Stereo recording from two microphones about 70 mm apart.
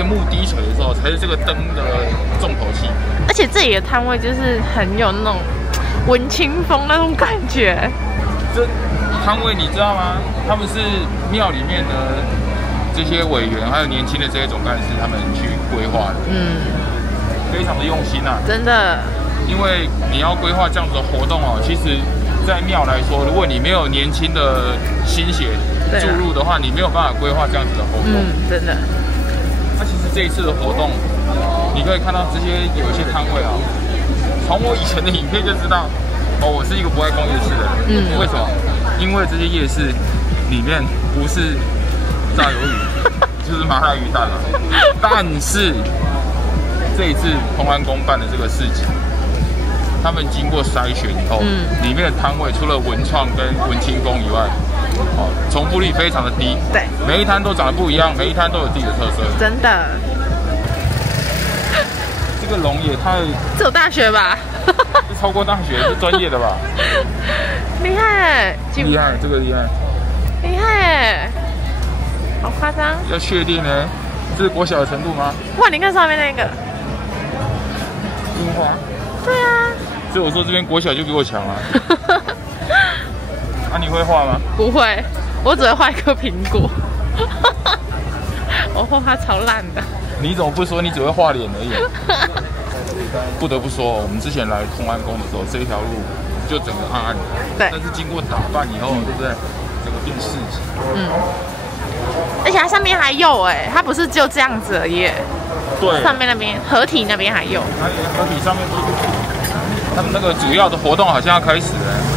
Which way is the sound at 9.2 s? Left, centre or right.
Centre.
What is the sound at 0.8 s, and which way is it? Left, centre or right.
Speech, centre.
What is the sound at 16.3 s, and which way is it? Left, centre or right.
Speech, centre.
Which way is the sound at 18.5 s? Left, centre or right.
Centre.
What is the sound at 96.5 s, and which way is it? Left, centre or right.
Speech, centre.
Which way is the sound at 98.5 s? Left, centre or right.
Centre.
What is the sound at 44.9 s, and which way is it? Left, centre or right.
Speech, centre.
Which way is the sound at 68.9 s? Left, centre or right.
Right.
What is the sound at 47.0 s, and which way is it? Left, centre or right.
Speech, centre.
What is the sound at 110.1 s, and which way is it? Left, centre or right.
Speech, centre.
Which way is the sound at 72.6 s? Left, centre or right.
Centre.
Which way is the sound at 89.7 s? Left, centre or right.
Centre.